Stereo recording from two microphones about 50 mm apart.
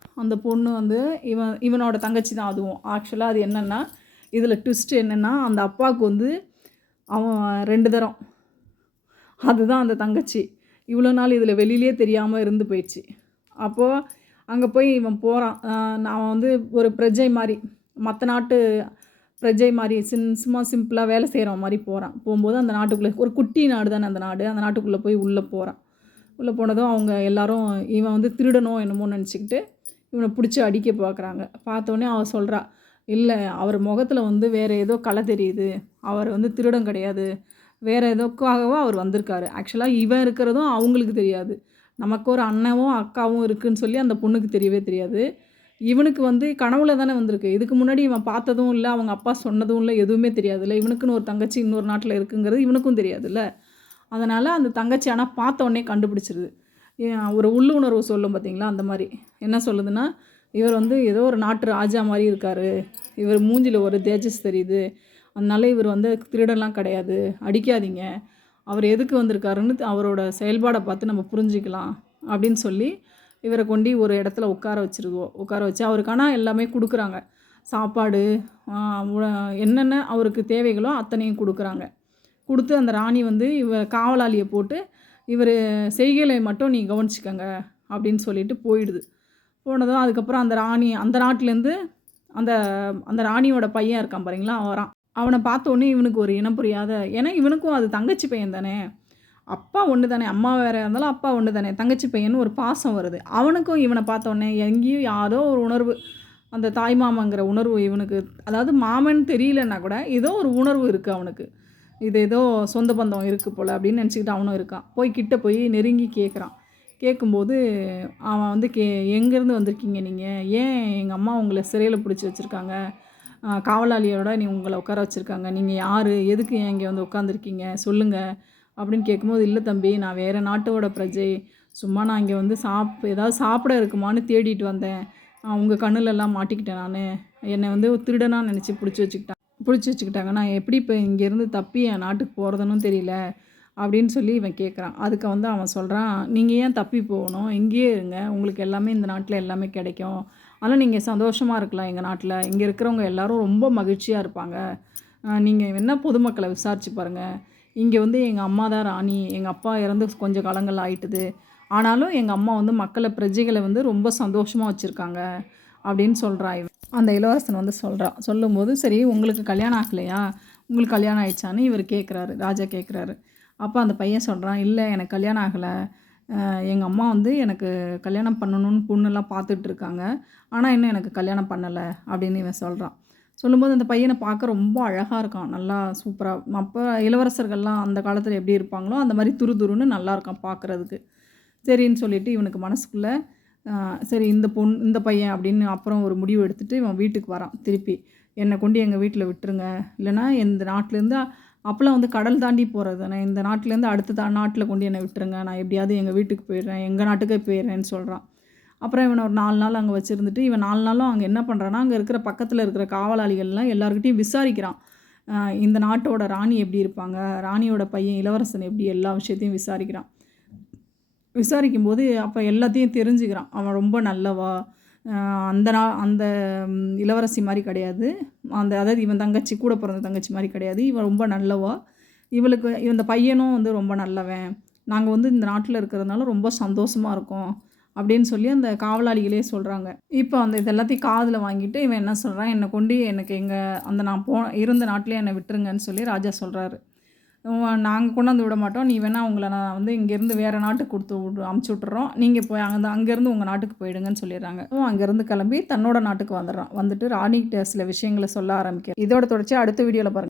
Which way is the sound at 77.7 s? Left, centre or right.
Left.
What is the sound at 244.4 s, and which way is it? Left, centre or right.
Speech, left.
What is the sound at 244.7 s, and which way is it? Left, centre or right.
Speech, left.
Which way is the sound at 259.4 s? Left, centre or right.
Left.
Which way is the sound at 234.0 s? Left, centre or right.
Left.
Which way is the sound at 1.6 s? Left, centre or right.
Centre.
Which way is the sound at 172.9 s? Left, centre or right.
Left.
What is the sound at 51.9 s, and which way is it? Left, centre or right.
Speech, left.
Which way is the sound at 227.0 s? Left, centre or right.
Left.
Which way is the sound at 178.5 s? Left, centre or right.
Centre.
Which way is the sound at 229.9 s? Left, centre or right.
Left.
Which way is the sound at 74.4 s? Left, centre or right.
Left.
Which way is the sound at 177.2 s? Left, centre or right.
Left.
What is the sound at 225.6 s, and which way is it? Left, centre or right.
Speech, left.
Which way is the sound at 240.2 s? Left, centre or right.
Left.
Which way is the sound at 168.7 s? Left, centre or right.
Left.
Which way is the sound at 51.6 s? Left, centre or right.
Centre.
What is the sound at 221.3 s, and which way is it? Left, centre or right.
Speech, left.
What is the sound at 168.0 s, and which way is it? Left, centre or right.
Speech, left.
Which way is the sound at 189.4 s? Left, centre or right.
Left.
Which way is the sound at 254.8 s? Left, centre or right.
Left.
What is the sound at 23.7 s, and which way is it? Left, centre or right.
Speech, left.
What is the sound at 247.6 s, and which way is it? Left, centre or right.
Speech, left.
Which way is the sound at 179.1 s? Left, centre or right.
Left.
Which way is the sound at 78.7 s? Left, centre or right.
Left.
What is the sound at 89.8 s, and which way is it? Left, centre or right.
Speech, left.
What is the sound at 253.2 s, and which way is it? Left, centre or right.
Speech, left.